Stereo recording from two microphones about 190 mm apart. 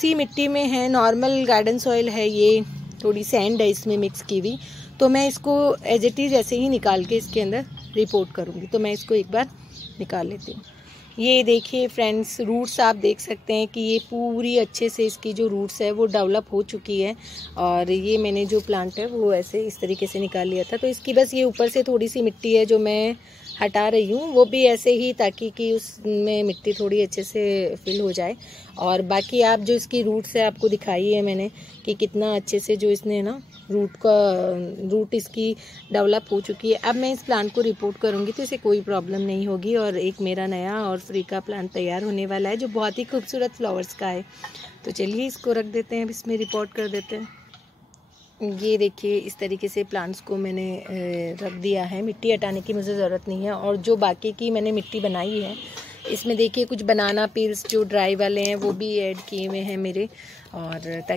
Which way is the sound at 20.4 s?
Centre (ahead or behind).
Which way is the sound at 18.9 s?
10° right (ahead or behind).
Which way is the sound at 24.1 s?
20° right (ahead or behind).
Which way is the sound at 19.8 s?
Centre (ahead or behind).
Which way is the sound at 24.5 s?
Centre (ahead or behind).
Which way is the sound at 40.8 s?
5° right (ahead or behind).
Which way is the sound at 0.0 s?
Centre (ahead or behind).